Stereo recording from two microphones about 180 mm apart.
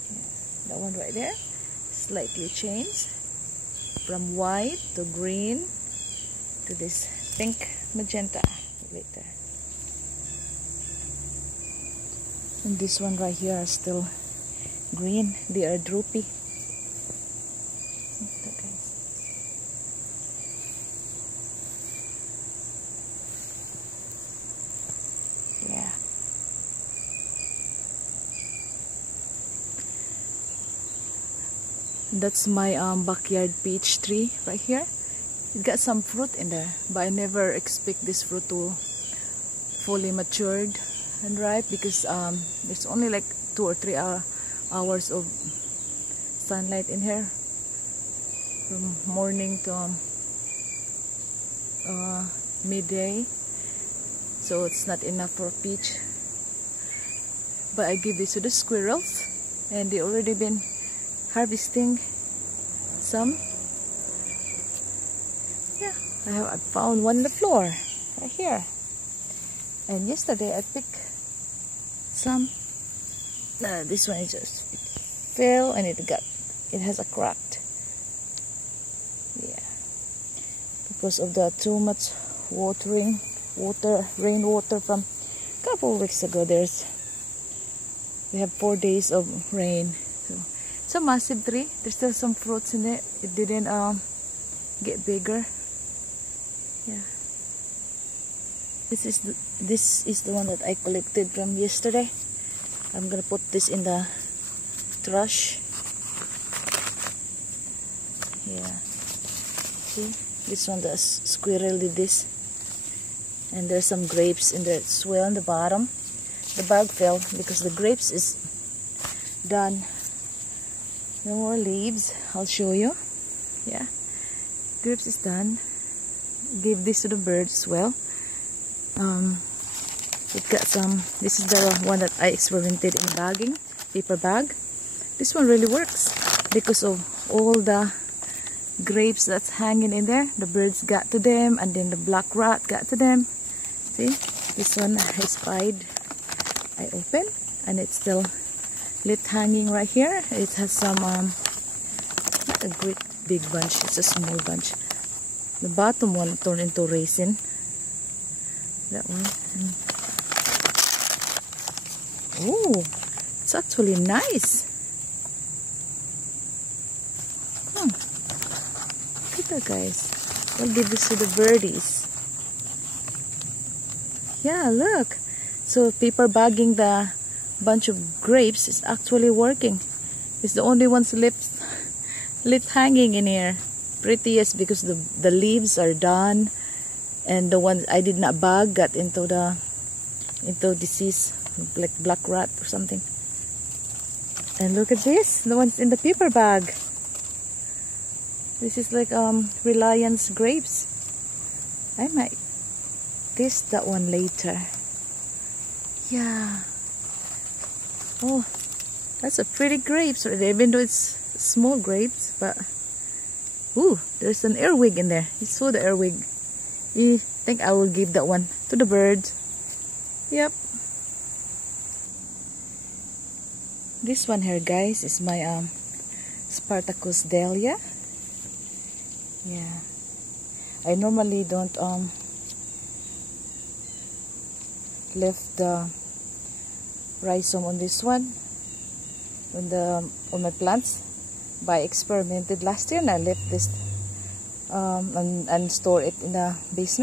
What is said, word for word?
That one right there, slightly changed from white to green to this pink magenta right there. And this one right here are still green. They are droopy. Yeah. That's my um, backyard peach tree right here. It got some fruit in there, but I never expect this fruit to fully matured and ripe because um, there's only like two or three hour, hours of sunlight in here from morning to um, uh, midday, so it's not enough for peach. But I give this to the squirrels, and they already been harvesting some. Yeah, I have I found one on the floor right here, and yesterday I picked some. Uh, this one is just it fell and it got it has a crack. Yeah, because of the too much watering water rainwater from a couple of weeks ago. There's we have four days of rain, so it's a massive tree. There's still some fruits in it. It didn't um get bigger. Yeah, this is the, this is the one that I collected from yesterday. I'm gonna put this in the trash. Yeah, see, this one the squirrel did this, and there's some grapes in there as well on the bottom. The bag fell because the grapes is done. No more leaves. I'll show you. Yeah, grapes is done. Give this to the birds as well. Um, it got some. This is the one that I experimented in bagging, paper bag. This one really works because of all the grapes that's hanging in there. The birds got to them, and then the black rat got to them. See, this one I spied. I open, and it's still lit hanging right here. It has some um, not a great big bunch. It's a small bunch. The bottom one turned into raisin. That one. Oh, it's actually nice. Hmm. Look at that, guys. I'll give this to the birdies. Yeah, look. So paper bagging the bunch of grapes is actually working. It's the only one's left, left hanging in here. Prettiest because the, the leaves are done, and the ones I did not bag got into the into disease like black rat or something. And look at this, the ones in the paper bag. This is like um Reliance grapes. I might taste that one later. Yeah. Oh, that's a pretty grapes, even though it's small grapes, but ooh, there's an earwig in there. You saw the earwig. I think I will give that one to the birds. Yep. This one here, guys, is my um Spartacus dahlia. Yeah. I normally don't um left the rhizome on this one on the on my plants, but I experimented last year and I left this um and, and store it in the basement.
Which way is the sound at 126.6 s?
15° left (ahead or behind).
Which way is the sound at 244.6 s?
5° left (ahead or behind).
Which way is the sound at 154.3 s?
10° left (ahead or behind).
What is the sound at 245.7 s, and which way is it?
Speech, 20° left (ahead or behind).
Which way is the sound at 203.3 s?
Centre (ahead or behind).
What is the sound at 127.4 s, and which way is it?
Speech, 15° right (ahead or behind).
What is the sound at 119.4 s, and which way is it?
Speech, centre (ahead or behind).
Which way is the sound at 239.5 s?
10° left (ahead or behind).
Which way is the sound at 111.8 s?
15° left (ahead or behind).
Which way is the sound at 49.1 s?
5° left (ahead or behind).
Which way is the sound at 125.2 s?
15° left (ahead or behind).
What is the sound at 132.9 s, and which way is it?
Speech, 15° left (ahead or behind).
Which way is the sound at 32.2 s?
5° left (ahead or behind).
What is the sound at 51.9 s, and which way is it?
Speech, 10° left (ahead or behind).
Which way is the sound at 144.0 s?
25° left (ahead or behind).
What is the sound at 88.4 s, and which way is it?
Cricket, centre (ahead or behind).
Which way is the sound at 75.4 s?
10° left (ahead or behind).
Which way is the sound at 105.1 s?
5° left (ahead or behind).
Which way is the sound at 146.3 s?
15° left (ahead or behind).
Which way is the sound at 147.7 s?
10° left (ahead or behind).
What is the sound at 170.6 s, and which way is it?
Speech, 10° left (ahead or behind).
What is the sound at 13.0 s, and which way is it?
Cricket, centre (ahead or behind).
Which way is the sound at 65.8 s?
5° left (ahead or behind).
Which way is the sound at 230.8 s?
15° left (ahead or behind).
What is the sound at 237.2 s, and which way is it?
Speech, 10° left (ahead or behind).